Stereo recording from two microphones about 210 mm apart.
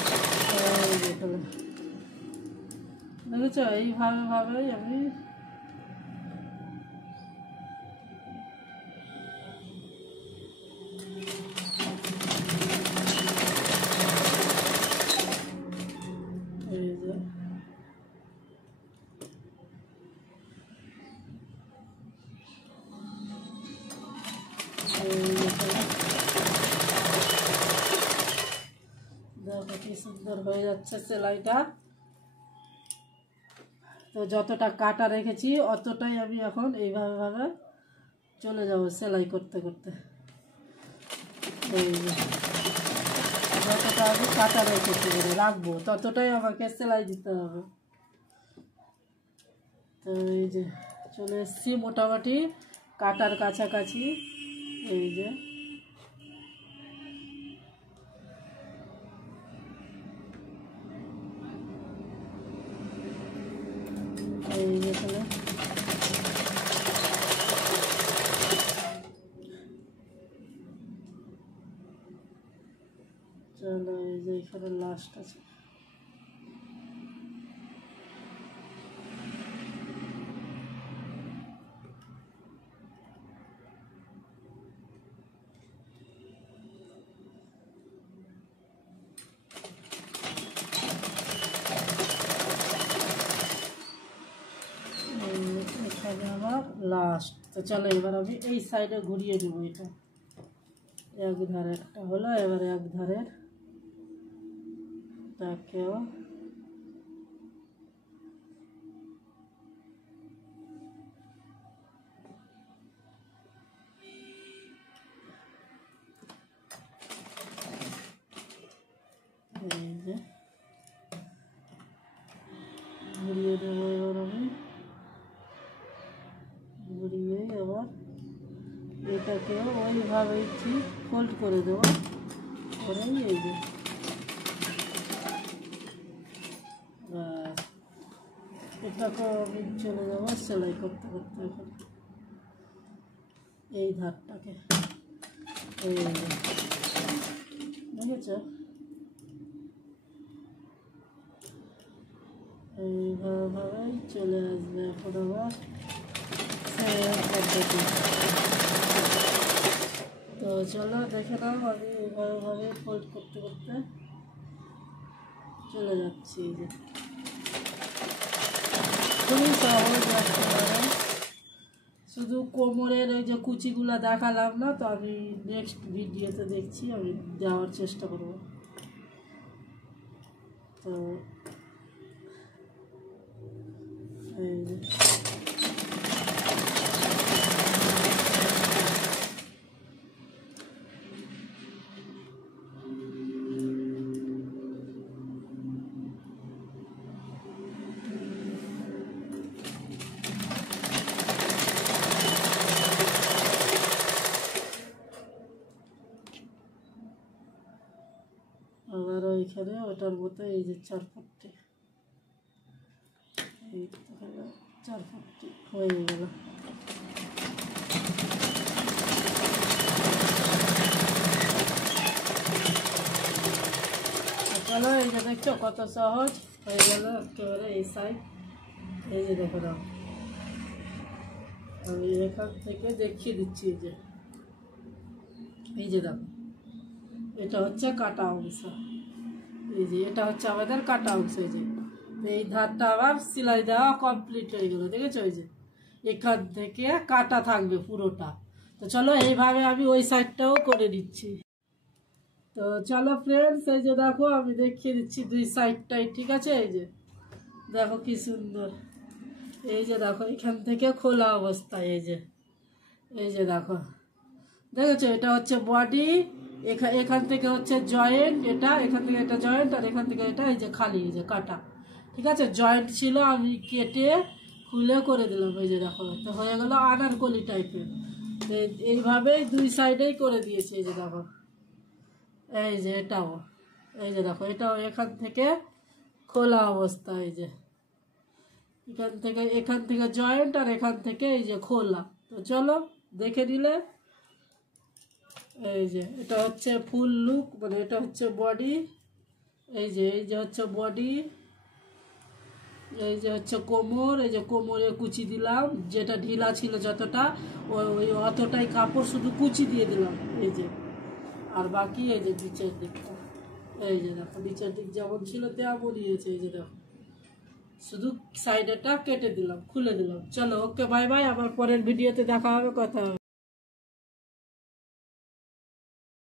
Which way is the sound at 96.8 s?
15° right (ahead or behind).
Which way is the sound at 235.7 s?
20° right (ahead or behind).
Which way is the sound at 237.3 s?
25° right (ahead or behind).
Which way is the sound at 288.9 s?
20° right (ahead or behind).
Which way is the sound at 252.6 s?
20° right (ahead or behind).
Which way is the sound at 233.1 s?
20° right (ahead or behind).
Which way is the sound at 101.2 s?
15° right (ahead or behind).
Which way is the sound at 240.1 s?
20° right (ahead or behind).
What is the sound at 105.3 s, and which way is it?
Speech, 15° right (ahead or behind).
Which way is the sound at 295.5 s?
25° right (ahead or behind).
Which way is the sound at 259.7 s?
25° right (ahead or behind).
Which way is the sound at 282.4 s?
15° right (ahead or behind).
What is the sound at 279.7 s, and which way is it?
Speech, 20° right (ahead or behind).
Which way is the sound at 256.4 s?
20° right (ahead or behind).